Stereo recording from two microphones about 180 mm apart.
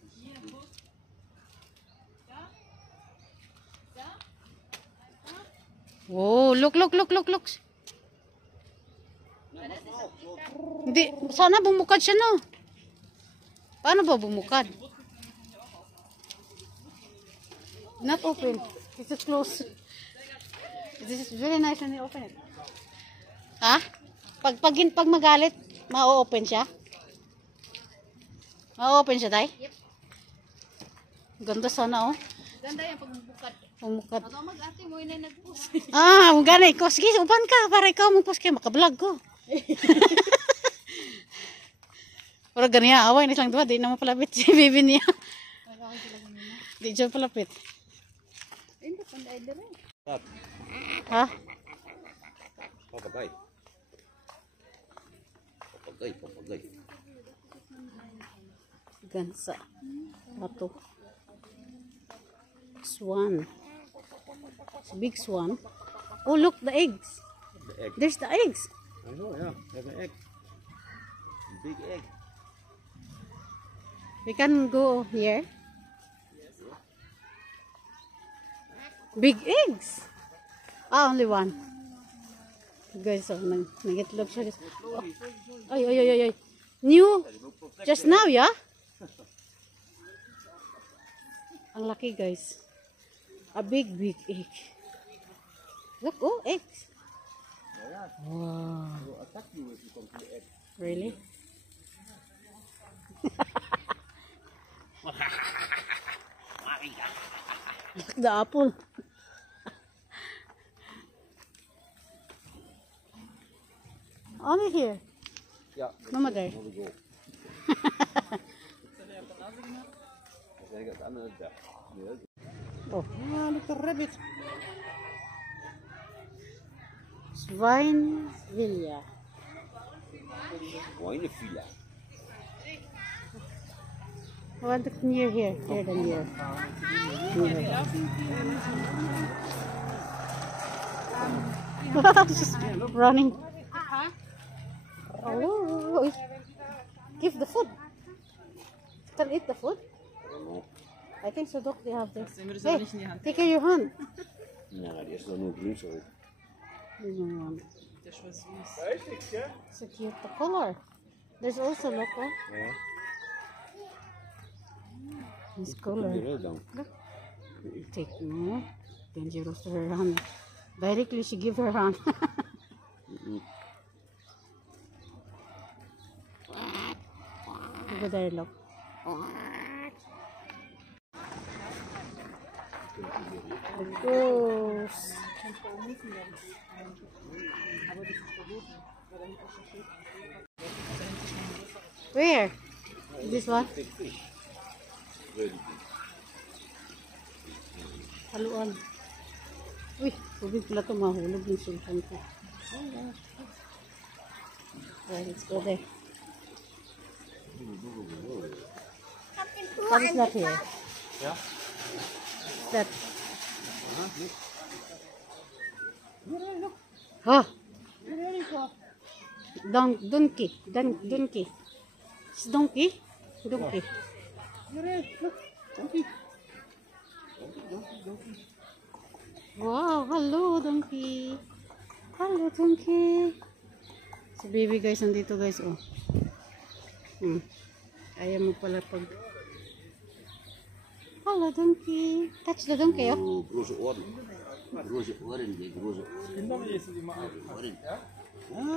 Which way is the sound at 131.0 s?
35° left (ahead or behind).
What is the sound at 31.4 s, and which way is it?
Speech, 5° left (ahead or behind).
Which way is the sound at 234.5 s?
30° right (ahead or behind).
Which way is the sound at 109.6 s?
5° right (ahead or behind).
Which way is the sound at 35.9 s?
10° left (ahead or behind).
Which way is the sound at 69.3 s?
65° right (ahead or behind).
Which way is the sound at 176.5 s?
30° left (ahead or behind).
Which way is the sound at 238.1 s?
70° right (ahead or behind).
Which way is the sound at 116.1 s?
Centre (ahead or behind).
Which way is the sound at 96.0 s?
5° right (ahead or behind).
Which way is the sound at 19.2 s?
20° left (ahead or behind).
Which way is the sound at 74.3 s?
5° right (ahead or behind).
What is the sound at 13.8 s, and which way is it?
Speech, 10° left (ahead or behind).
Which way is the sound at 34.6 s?
25° right (ahead or behind).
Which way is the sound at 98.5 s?
10° right (ahead or behind).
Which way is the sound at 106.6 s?
40° left (ahead or behind).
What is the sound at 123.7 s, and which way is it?
Speech, 30° left (ahead or behind).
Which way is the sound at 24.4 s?
10° right (ahead or behind).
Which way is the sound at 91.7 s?
Centre (ahead or behind).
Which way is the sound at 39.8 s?
10° left (ahead or behind).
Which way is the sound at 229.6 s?
Centre (ahead or behind).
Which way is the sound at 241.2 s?
10° right (ahead or behind).